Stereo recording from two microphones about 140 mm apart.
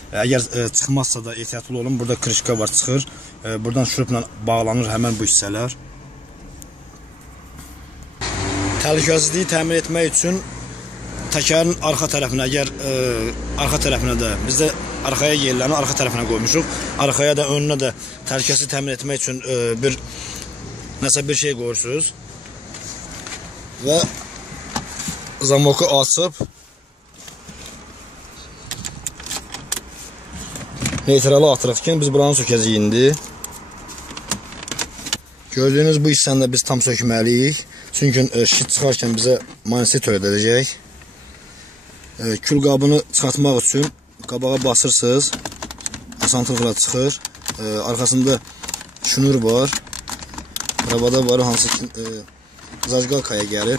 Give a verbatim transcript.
Əgər e, çıxmazsa da ehtiyatlı olun. Burada krişka var, çıxır. E, buradan şurupla bağlanır həmən bu hissələr. Təhlükəsizliyi təmin etmək üçün təkərin arxa tərəfinə, əgər e, arxa tərəfinə də bizdə arxaya yerlərini arxa tərəfinə qoymuşuq. Arxaya da, önünə də təhlükəsizliyi təmin etmək üçün e, bir nəsə bir şey qoyursunuz. Və zamoku açıb neytralı atırıq ki, biz buranı sökəcəyik indi. Gördüyünüz bu hissəni də biz tam sökməliyik. Çünki e, şit çıxarkən bizə maniset öyrədəcək. E, kül qabını çıxartmaq üçün qabağa basırsınız. Asantıqla çıxır. E, arxasında şunur var. Arabada var, hansı ki e, zajgalkaya gəlir.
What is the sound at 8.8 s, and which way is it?
A man's voice, centre (ahead or behind).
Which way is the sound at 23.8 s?
30° right (ahead or behind).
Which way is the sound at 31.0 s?
10° right (ahead or behind).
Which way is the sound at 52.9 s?
35° right (ahead or behind).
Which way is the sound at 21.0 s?
5° right (ahead or behind).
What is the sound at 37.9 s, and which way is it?
Speech, 40° right (ahead or behind).